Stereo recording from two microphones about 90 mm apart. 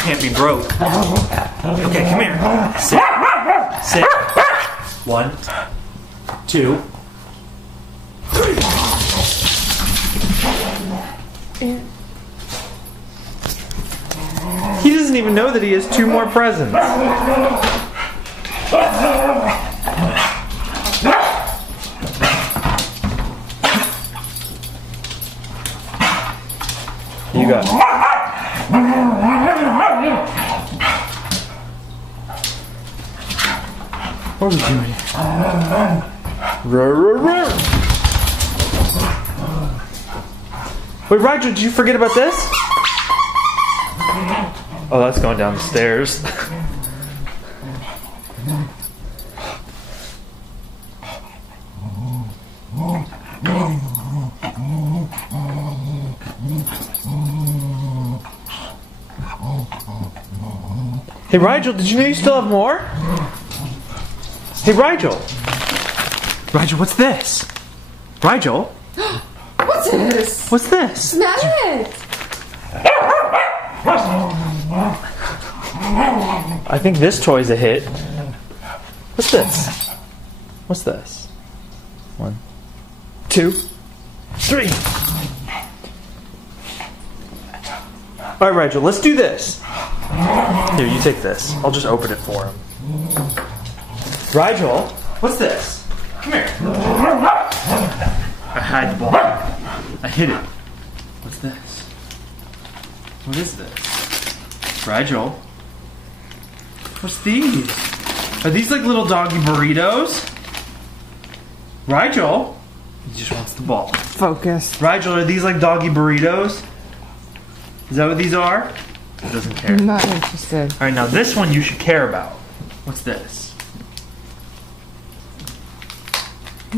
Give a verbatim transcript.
Can't be broke. Okay, come here. Sit. Sit. One, two, three. He doesn't even know that he has two more presents. You got it. What are you doing? Roar, roar, roar. Wait, Roger, did you forget about this? Oh, that's going down the stairs. Hey, Rigel, did you know you still have more? Hey, Rigel. Rigel, what's this? Rigel? What's this? What's this? Smell it. I think this toy's a hit. What's this? What's this? One, two, three. All right, Rigel, let's do this. Here, you take this. I'll just open it for him. Rigel, what's this? Come here. I had the ball. I hit it. What's this? What is this? Rigel? What's these? Are these like little doggy burritos? Rigel? He just wants the ball. Focus. Rigel, are these like doggy burritos? Is that what these are? He doesn't care. I'm not interested. Alright, now this one you should care about. What's this?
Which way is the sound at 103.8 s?
5° left (ahead or behind).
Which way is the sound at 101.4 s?
25° left (ahead or behind).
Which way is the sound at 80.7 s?
20° left (ahead or behind).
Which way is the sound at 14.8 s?
20° right (ahead or behind).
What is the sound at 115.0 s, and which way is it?
Speech, 5° left (ahead or behind).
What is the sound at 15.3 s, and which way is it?
Speech, centre (ahead or behind).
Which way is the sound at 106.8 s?
15° left (ahead or behind).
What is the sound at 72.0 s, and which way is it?
Dog, 10° left (ahead or behind).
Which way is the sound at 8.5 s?
15° right (ahead or behind).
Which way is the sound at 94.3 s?
30° left (ahead or behind).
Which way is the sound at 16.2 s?
20° left (ahead or behind).